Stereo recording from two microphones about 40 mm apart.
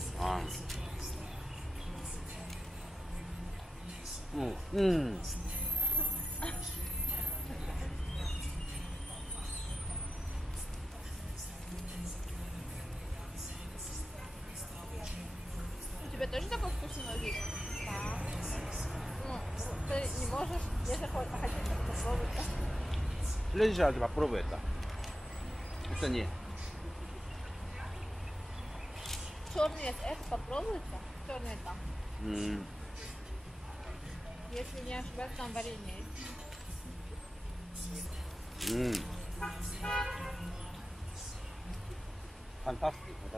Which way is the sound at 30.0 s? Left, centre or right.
Centre.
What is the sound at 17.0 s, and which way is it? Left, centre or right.
Vehicle, centre.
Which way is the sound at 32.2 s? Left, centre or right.
Centre.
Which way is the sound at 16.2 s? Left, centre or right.
Centre.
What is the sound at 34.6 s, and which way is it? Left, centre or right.
Speech, centre.